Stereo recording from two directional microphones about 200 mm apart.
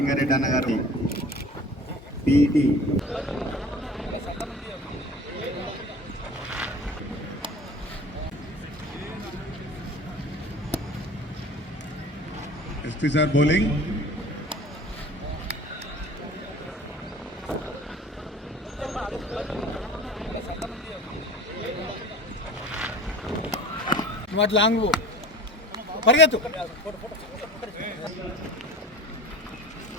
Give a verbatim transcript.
వెంకరెడ్డి అన్న గారు PET SP sir bowling మట్ లాంగ్ పరిగెత్తు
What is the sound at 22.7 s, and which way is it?
Vehicle, 5° right (ahead or behind).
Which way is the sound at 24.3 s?
65° left (ahead or behind).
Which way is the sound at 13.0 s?
65° left (ahead or behind).